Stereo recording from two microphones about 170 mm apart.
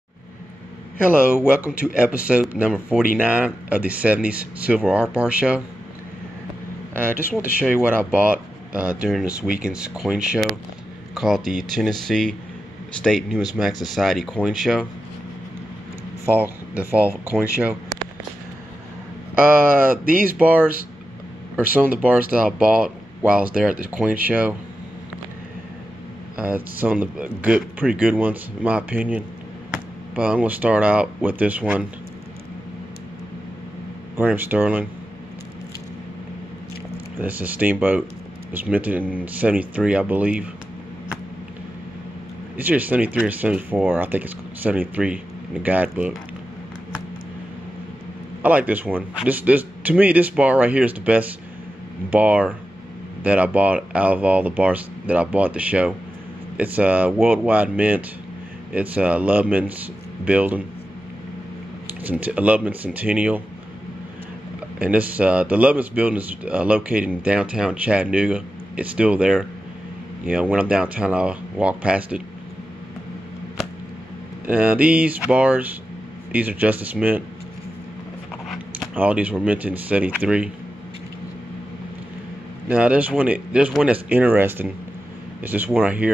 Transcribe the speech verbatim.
Hello, welcome to episode number forty-nine of the seventies Silver Art Bar Show. I uh, just want to show you what I bought uh, during this weekend's coin show called the Tennessee State Numismatic Society Coin Show. Fall, the Fall Coin Show. Uh, these bars are some of the bars that I bought while I was there at the coin show. Uh, some of the good, pretty good ones in my opinion. But I'm going to start out with this one, Graham Sterling. This is a Steamboat. It was minted in seventy-three, I believe. It's either seventy-three or seventy-four. I think it's seventy-three in the guidebook. I like this one. This, this, to me, this bar right here is the best bar that I bought out of all the bars that I bought at the show. It's a worldwide mint. It's a Loveman's building. It's a Loveman Centennial. And this uh, the Loveman's building is uh, located in downtown Chattanooga. It's still there. You know, when I'm downtown, I'll walk past it. Uh, these bars, these are Justice Mint. All these were minted in seventy-three. Now, there's one. There's one that's interesting. It's this one right here.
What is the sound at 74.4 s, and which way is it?
Speech, 10° right (ahead or behind).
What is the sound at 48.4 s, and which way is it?
Speech, 10° right (ahead or behind).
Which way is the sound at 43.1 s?
10° right (ahead or behind).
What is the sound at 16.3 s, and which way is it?
Speech, 10° right (ahead or behind).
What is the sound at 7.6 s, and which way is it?
Speech, 10° right (ahead or behind).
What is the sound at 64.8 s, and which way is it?
Speech, 10° right (ahead or behind).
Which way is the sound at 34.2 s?
10° right (ahead or behind).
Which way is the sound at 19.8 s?
55° right (ahead or behind).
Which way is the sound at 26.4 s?
10° right (ahead or behind).